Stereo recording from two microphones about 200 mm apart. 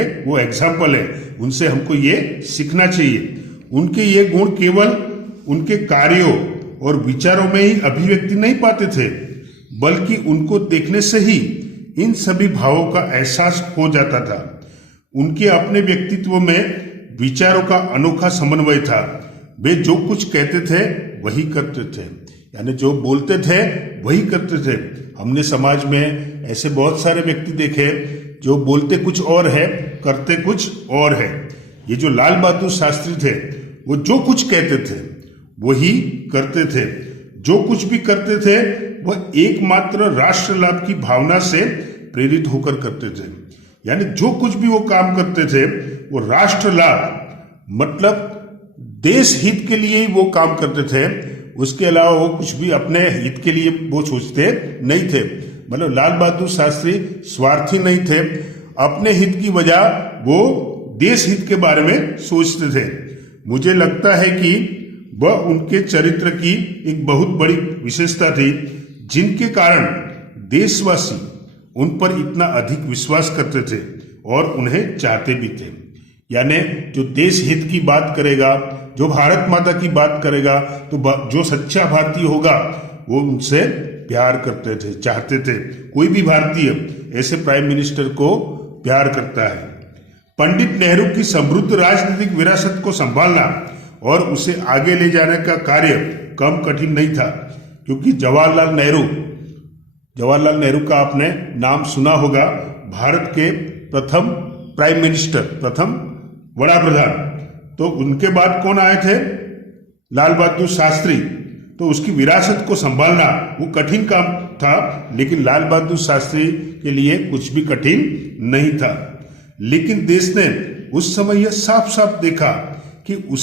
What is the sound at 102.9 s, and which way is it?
A man's voice, 35° right (ahead or behind).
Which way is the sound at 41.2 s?
35° right (ahead or behind).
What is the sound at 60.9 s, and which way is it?
A man's voice, 35° right (ahead or behind).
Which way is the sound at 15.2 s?
35° right (ahead or behind).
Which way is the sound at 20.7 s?
25° right (ahead or behind).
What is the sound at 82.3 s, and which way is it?
A man's voice, 30° right (ahead or behind).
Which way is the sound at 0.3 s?
35° right (ahead or behind).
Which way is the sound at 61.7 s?
30° right (ahead or behind).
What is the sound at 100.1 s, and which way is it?
A man's voice, 30° right (ahead or behind).